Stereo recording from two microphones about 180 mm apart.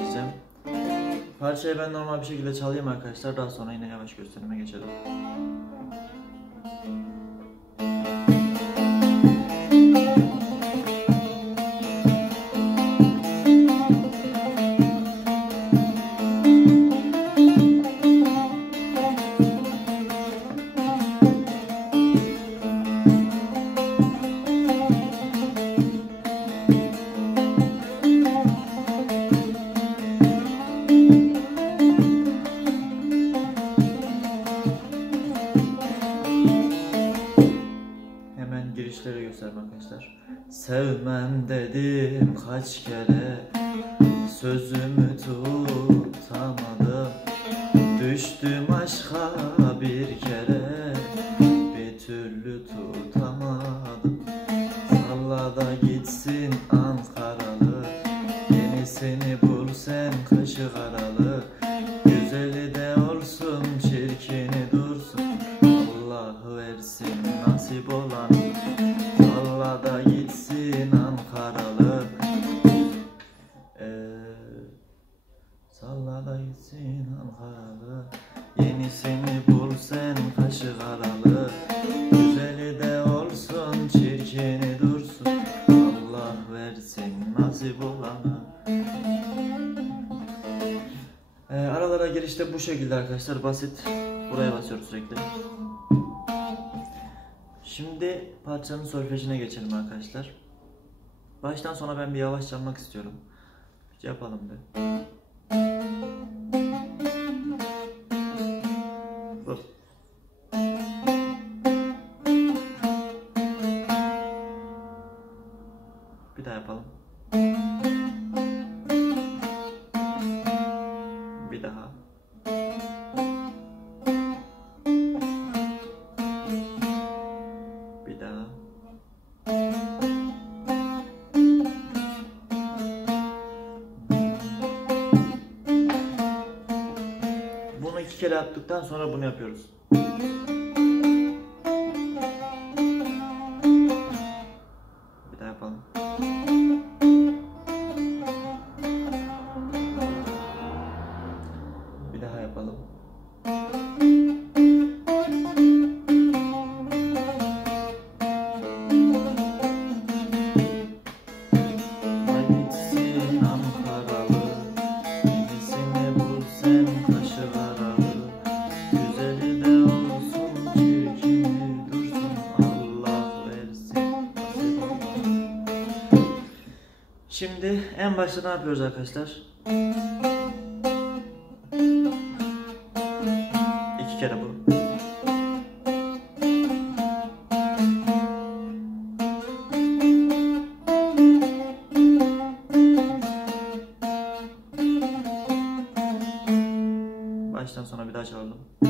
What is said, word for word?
diyeceğim. Parçayı ben normal bir şekilde çalayım arkadaşlar. Daha sonra yine yavaş gösterime geçelim. Girişleri göstereyim arkadaşlar. Sevmem dedim kaç kere, sözümü tutamadım. Düştüm aşka bir kere, bir türlü tutamadım. Salla da gitsin Ankaralı, yenisini bul sen kaşı karalı. Güzeli de olsun çirkini dursun, Allah versin nasip olan. Allah da gitsin Ankaralı, ee, salla da gitsin Ankaralı. Yenisini bul sen kaşı karalı. Güzeli de olsun çirkini dursun, Allah versin nasip olana. Ee, aralara girişte bu şekilde arkadaşlar, basit. Buraya basıyoruz sürekli. Şimdi parçanın solfejine geçelim arkadaşlar. Baştan sona ben bir yavaş çalmak istiyorum. Yapalım bir. Bu. Bir daha yapalım. Bir daha. Bunu iki kere yaptıktan sonra bunu yapıyoruz. Bir daha yapalım. Bir daha yapalım. Şimdi en başta ne yapıyoruz arkadaşlar? İki kere bu. Baştan sona bir daha çalalım.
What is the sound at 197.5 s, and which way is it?
Guitar, 10° right (ahead or behind).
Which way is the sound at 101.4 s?
5° right (ahead or behind).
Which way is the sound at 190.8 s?
20° right (ahead or behind).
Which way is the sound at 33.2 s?
15° right (ahead or behind).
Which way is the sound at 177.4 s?
5° right (ahead or behind).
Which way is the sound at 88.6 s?
15° right (ahead or behind).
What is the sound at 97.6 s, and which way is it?
Speech, 10° right (ahead or behind).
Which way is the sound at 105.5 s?
20° right (ahead or behind).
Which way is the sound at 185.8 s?
15° right (ahead or behind).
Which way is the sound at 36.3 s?
15° right (ahead or behind).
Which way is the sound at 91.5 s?
10° right (ahead or behind).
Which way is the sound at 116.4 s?
10° right (ahead or behind).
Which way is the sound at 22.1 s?
15° right (ahead or behind).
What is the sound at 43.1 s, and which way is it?
Music, 15° right (ahead or behind).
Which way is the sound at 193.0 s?
20° right (ahead or behind).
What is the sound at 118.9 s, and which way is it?
Music, 20° right (ahead or behind).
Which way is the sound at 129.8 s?
15° right (ahead or behind).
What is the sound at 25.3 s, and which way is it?
Music, 15° right (ahead or behind).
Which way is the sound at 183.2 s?
15° right (ahead or behind).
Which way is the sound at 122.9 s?
20° right (ahead or behind).